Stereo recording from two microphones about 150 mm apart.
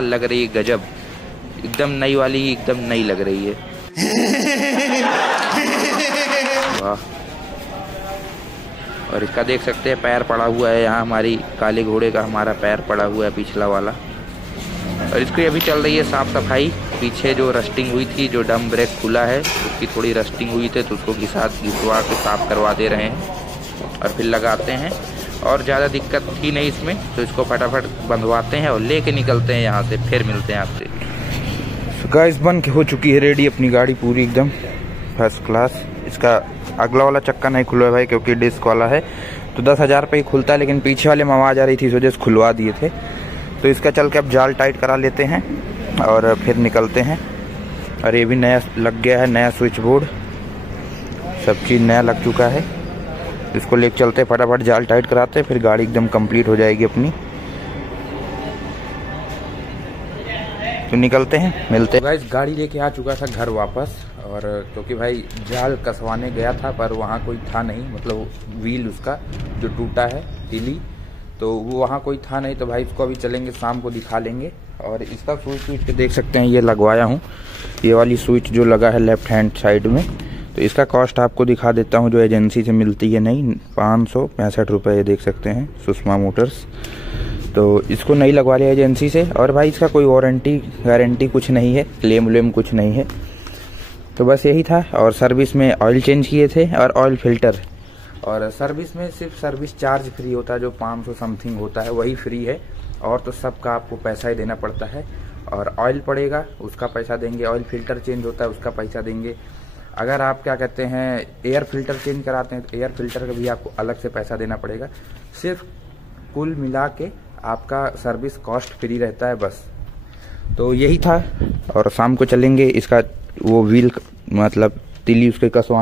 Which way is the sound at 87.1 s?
15° right (ahead or behind).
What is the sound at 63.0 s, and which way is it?
Speech, 15° left (ahead or behind).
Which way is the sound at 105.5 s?
10° left (ahead or behind).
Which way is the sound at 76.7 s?
5° left (ahead or behind).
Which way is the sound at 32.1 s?
20° left (ahead or behind).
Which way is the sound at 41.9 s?
15° left (ahead or behind).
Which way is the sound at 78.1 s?
Centre (ahead or behind).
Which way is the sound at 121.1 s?
25° left (ahead or behind).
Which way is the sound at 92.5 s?
20° right (ahead or behind).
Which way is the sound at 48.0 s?
15° left (ahead or behind).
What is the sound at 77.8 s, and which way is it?
Speech, 15° right (ahead or behind).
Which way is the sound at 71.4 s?
25° left (ahead or behind).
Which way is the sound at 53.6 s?
25° left (ahead or behind).